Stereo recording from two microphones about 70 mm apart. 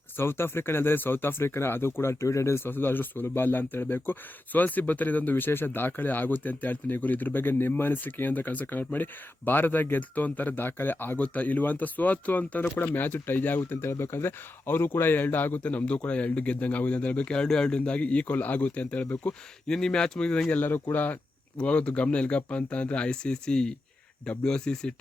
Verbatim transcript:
South African ಅಂದರೆ south African ಅದು ಕೂಡ ಟಿ ಟ್ವೆಂಟಿ ಸೋಸೋದು ಅಷ್ಟು ಸುಲಭ ಅಲ್ಲ ಅಂತ ಹೇಳಬೇಕು. ಸೋಲಿಸಿ ಬರ್ತಾರೆ, ಇದೊಂದು ವಿಶೇಷ ದಾಖಲೆ ಆಗುತ್ತೆ ಅಂತ ಹೇಳ್ತೀನಿ ಗುರು. ಇದ್ರ ಬಗ್ಗೆ ನಿಮ್ಮ ಅನಿಸಿಕೆ ಅಂತ ಕನಸು ಕಮೆಂಟ್ ಮಾಡಿ. ಭಾರತ ಗೆದ್ದು ಅಂತಾರೆ ದಾಖಲೆ ಆಗುತ್ತಾ ಇಲ್ವಾ ಅಂತ. ಸೋತು ಅಂತಂದ್ರೆ ಕೂಡ ಮ್ಯಾಚ್ ಟೈ ಆಗುತ್ತೆ ಅಂತ ಹೇಳ್ಬೇಕಂದ್ರೆ ಅವರು ಕೂಡ ಎರಡು ಆಗುತ್ತೆ, ನಮ್ಮದು ಕೂಡ ಎರಡು ಗೆದ್ದಂಗೆ ಆಗುತ್ತೆ ಅಂತ ಹೇಳ್ಬೇಕು. ಎರಡು ಎರಡರಿಂದಾಗಿ ಈಕ್ವಲ್ ಆಗುತ್ತೆ ಅಂತ ಹೇಳಬೇಕು. ಇನ್ನು ಈ ಮ್ಯಾಚ್ ಮುಗಿದಂಗೆ ಎಲ್ಲರೂ ಕೂಡ ಹೋಗೋದು ಗಮನ ಎಲ್ಗಪ್ಪ ಅಂತ ಅಂದರೆ I C C W C C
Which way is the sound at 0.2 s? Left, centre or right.
Left.